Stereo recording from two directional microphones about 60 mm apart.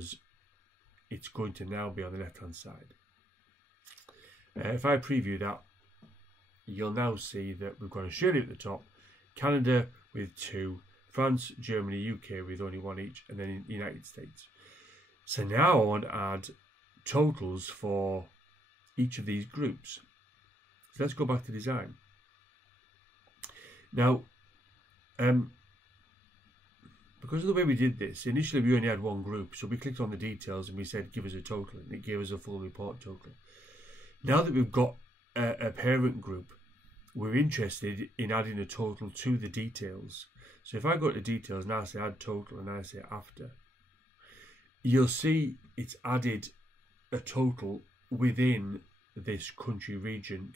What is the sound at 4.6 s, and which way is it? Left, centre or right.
Speech, right.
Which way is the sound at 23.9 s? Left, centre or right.
Right.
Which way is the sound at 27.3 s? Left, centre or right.
Right.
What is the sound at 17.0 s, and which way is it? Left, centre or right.
Speech, right.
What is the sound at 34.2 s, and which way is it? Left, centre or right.
Speech, right.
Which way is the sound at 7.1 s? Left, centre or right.
Right.